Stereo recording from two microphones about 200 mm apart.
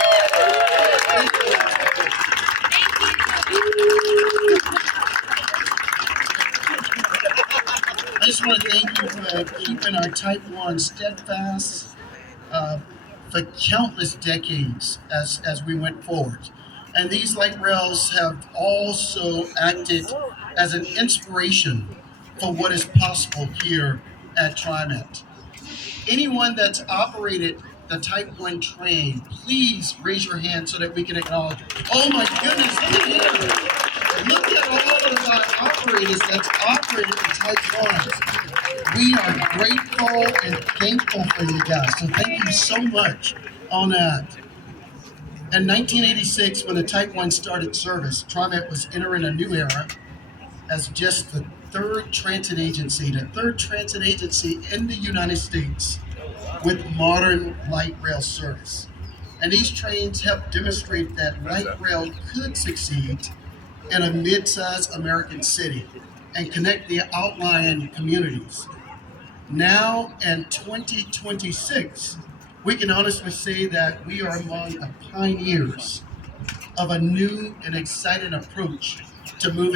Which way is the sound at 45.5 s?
10° left (ahead or behind).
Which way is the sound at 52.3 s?
15° right (ahead or behind).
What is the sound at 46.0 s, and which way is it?
Speech, 15° right (ahead or behind).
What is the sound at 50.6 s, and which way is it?
Speech, 10° left (ahead or behind).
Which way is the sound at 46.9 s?
10° left (ahead or behind).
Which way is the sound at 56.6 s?
10° left (ahead or behind).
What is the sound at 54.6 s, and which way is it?
Speech, 10° left (ahead or behind).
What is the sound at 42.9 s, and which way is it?
Speech, 10° left (ahead or behind).